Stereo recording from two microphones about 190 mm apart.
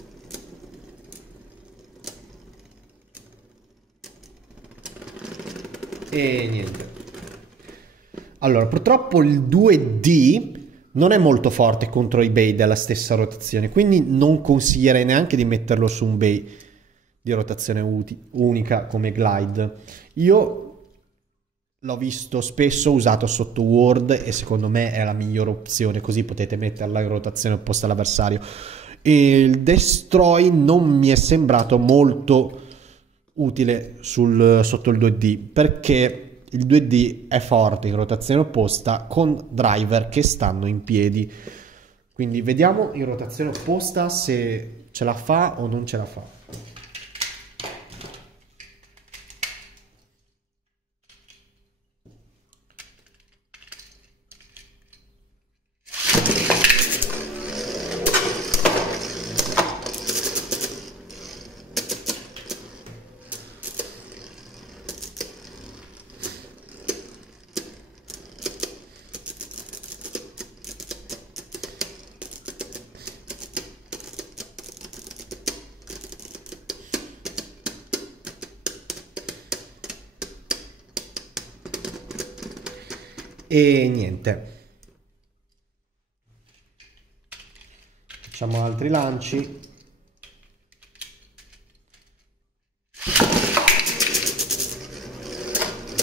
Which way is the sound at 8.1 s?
45° right (ahead or behind).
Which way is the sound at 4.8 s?
5° right (ahead or behind).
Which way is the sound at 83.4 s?
60° right (ahead or behind).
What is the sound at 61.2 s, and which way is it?
Typewriter, centre (ahead or behind).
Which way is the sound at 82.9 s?
Centre (ahead or behind).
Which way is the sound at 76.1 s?
5° right (ahead or behind).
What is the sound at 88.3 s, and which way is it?
Speech, 35° right (ahead or behind).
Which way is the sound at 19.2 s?
45° right (ahead or behind).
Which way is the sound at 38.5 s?
30° right (ahead or behind).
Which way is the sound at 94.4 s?
Centre (ahead or behind).